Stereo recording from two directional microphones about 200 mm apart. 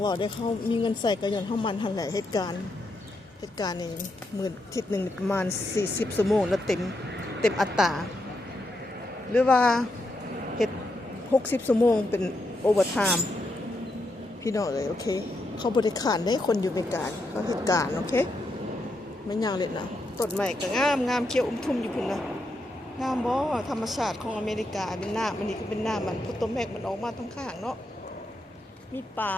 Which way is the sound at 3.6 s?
20° left (ahead or behind).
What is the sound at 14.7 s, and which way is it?
A woman's voice, 15° left (ahead or behind).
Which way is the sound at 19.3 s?
20° left (ahead or behind).